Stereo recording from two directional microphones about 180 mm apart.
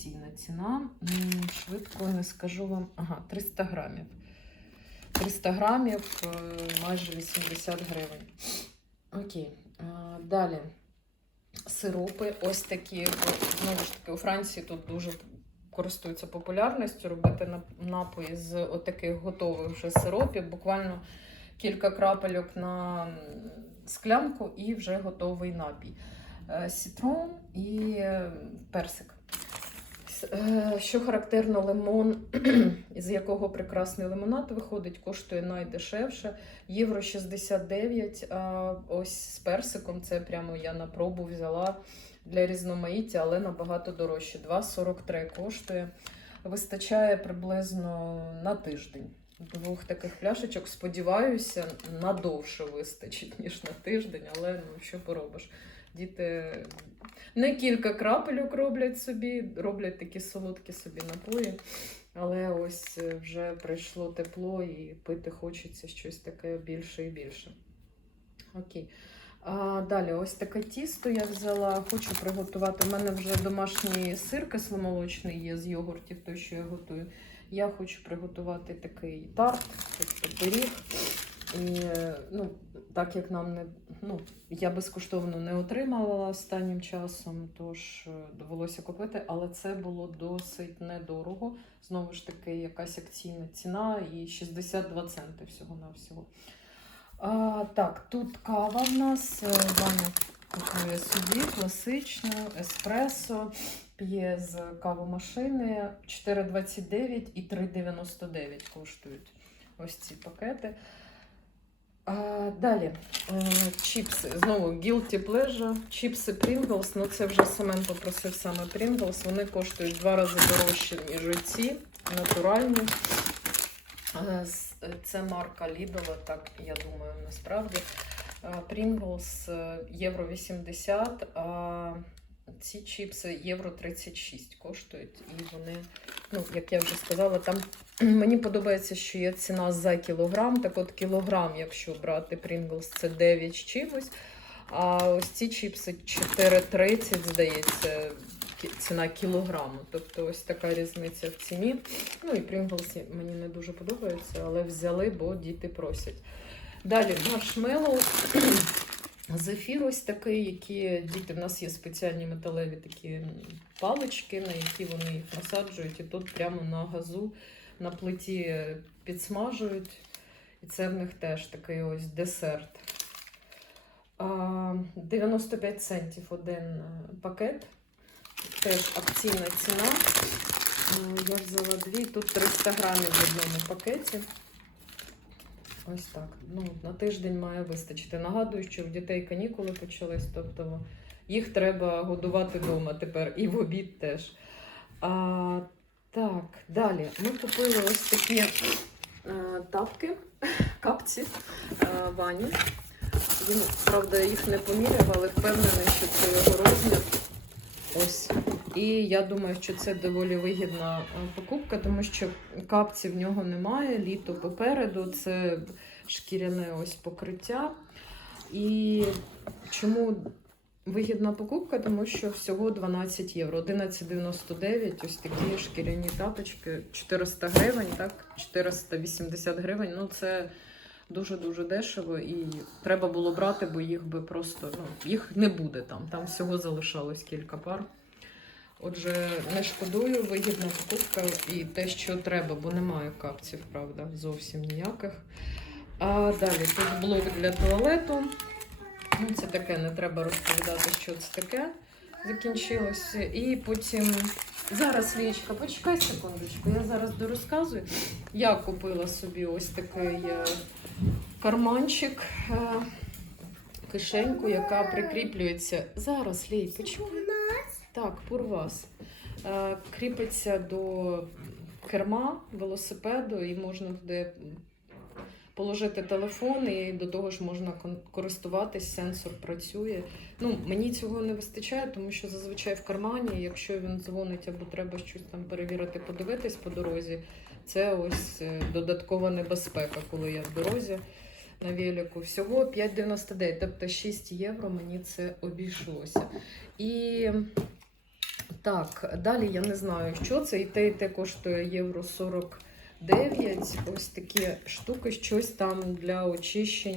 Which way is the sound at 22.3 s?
10° right (ahead or behind).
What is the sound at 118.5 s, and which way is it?
Speech, 35° left (ahead or behind).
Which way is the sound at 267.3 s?
35° left (ahead or behind).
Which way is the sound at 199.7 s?
10° right (ahead or behind).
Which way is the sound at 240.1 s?
30° left (ahead or behind).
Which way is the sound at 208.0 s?
15° right (ahead or behind).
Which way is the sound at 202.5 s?
40° right (ahead or behind).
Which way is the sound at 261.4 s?
10° right (ahead or behind).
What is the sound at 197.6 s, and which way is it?
Speech, 15° left (ahead or behind).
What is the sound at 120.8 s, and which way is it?
Speech, 15° left (ahead or behind).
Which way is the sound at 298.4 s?
20° right (ahead or behind).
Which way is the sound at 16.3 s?
5° right (ahead or behind).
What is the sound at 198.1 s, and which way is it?
Speech, 40° left (ahead or behind).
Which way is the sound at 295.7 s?
25° right (ahead or behind).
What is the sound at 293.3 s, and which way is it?
Speech, 60° right (ahead or behind).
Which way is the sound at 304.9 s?
15° right (ahead or behind).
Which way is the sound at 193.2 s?
10° left (ahead or behind).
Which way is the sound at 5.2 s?
Centre (ahead or behind).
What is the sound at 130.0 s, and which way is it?
Speech, centre (ahead or behind).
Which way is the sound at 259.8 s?
10° right (ahead or behind).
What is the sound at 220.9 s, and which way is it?
Speech, 10° right (ahead or behind).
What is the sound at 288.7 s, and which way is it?
Speech, 10° right (ahead or behind).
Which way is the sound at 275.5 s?
5° right (ahead or behind).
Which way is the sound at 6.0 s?
35° left (ahead or behind).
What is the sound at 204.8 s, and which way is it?
Speech, centre (ahead or behind).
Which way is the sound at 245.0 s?
5° right (ahead or behind).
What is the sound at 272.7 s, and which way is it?
Speech, 10° right (ahead or behind).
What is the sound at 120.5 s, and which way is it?
Speech, centre (ahead or behind).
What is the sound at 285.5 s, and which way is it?
Speech, 5° right (ahead or behind).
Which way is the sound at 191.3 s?
15° left (ahead or behind).